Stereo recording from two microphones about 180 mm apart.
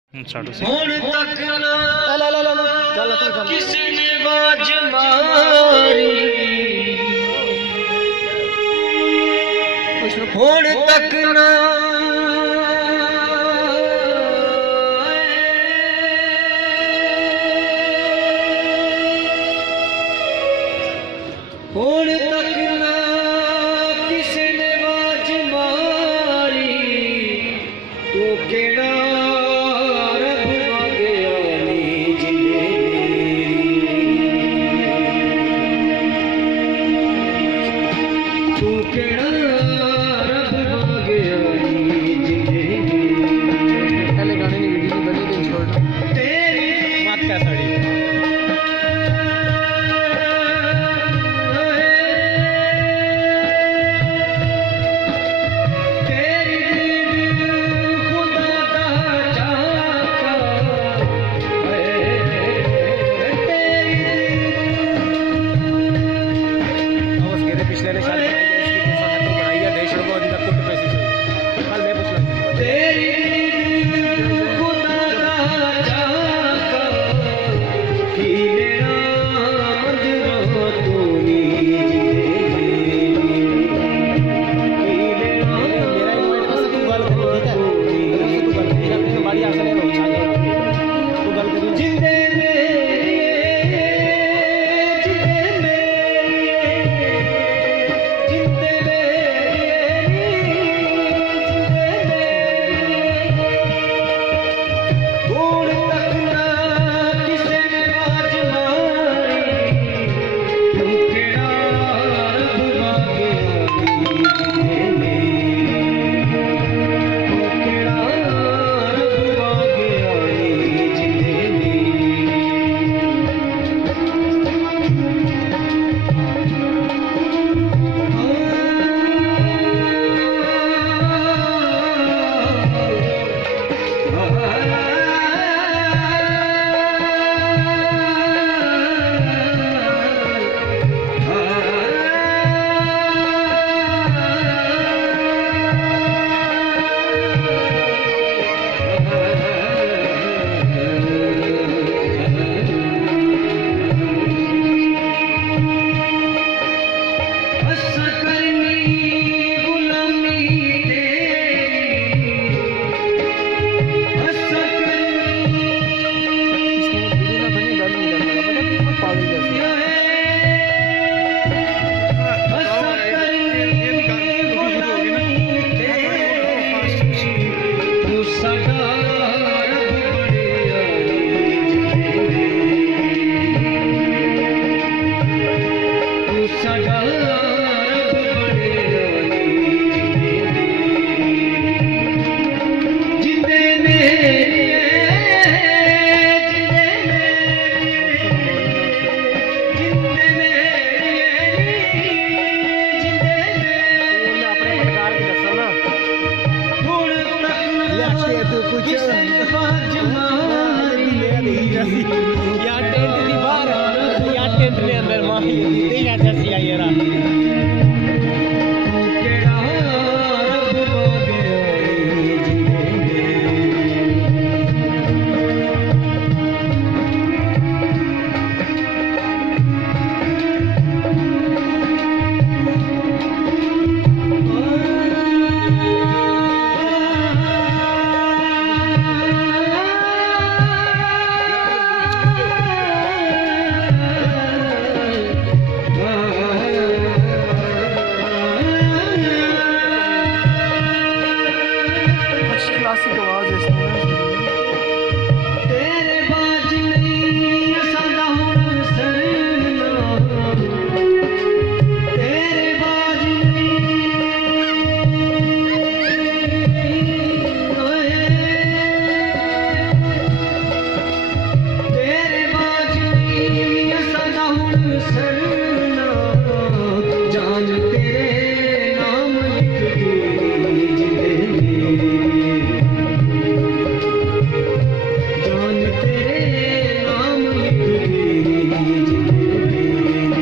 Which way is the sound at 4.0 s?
20° left (ahead or behind).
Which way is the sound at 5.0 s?
30° right (ahead or behind).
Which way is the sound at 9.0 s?
40° right (ahead or behind).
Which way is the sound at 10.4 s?
65° right (ahead or behind).